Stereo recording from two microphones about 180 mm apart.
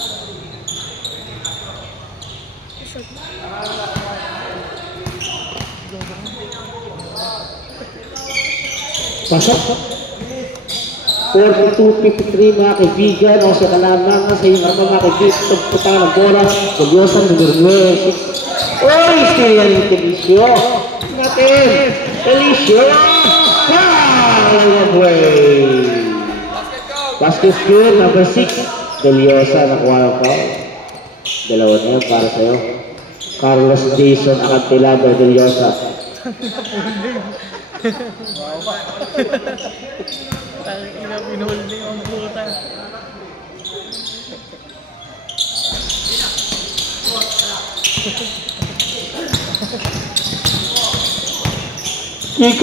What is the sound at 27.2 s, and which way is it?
A man's voice, 50° left (ahead or behind).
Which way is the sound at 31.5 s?
55° left (ahead or behind).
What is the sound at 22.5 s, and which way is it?
Speech, 50° left (ahead or behind).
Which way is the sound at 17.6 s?
15° left (ahead or behind).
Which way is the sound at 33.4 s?
50° left (ahead or behind).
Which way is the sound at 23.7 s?
50° left (ahead or behind).